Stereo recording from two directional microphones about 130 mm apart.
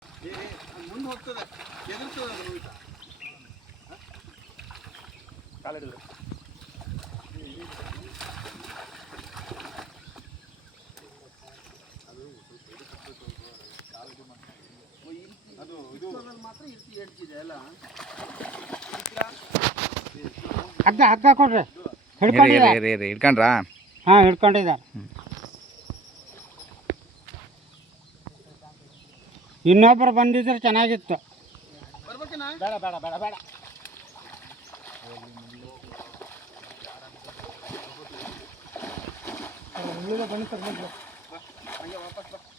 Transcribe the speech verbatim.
ಮುಂದೆ ಹೋಗ್ತದೆ, ಎದುರ್ತದೆ ಅದು ಹೋಯ್ತಾ ಕಾಲಿಡಿಲ್ಲ. ಅದು ಇದು ಮಾತ್ರ ಇರ್ತಿ ಹೇಳ್ತಿದೆ ಅಲ್ಲ. ಹಗ್ಗ ಹಗ್ಗ ಕೊಡ್ರಿ, ಹಿಡ್ಕೊಂಡ್ರಾ? ಹಾಂ ಹಿಡ್ಕೊಂಡಿದ್ದಾರೆ. ಇನ್ನೊಬ್ಬರು ಬಂದಿದ್ರೆ ಚೆನ್ನಾಗಿತ್ತು. ಬೇಡ ಬೇಡ ಬೇಡ ಬೇಡ ಬನ್ನಿ ಸರ್,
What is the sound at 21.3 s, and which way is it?
Speech, 65° right (ahead or behind).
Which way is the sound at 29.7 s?
65° right (ahead or behind).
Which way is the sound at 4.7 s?
Centre (ahead or behind).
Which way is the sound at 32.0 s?
20° left (ahead or behind).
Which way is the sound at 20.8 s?
75° right (ahead or behind).